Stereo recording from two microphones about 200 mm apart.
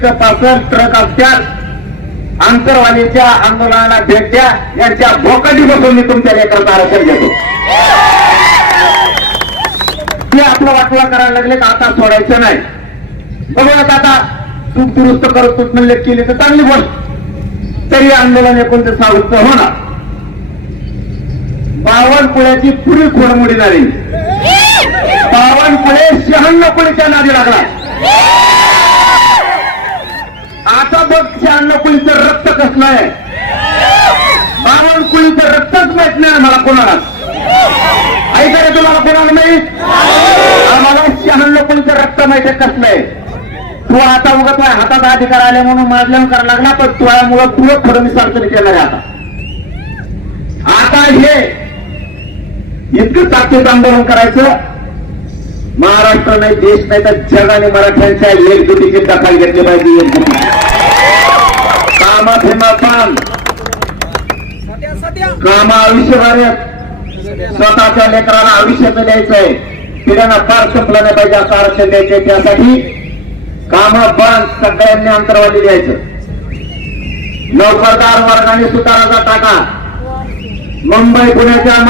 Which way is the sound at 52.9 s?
55° left (ahead or behind).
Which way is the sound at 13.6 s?
60° left (ahead or behind).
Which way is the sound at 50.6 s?
55° left (ahead or behind).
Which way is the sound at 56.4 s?
60° left (ahead or behind).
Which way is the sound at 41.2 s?
55° left (ahead or behind).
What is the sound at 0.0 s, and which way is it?
A man's voice, 55° left (ahead or behind).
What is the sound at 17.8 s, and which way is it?
A man's voice, 55° left (ahead or behind).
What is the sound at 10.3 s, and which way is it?
A man's voice, 55° left (ahead or behind).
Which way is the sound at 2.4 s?
60° left (ahead or behind).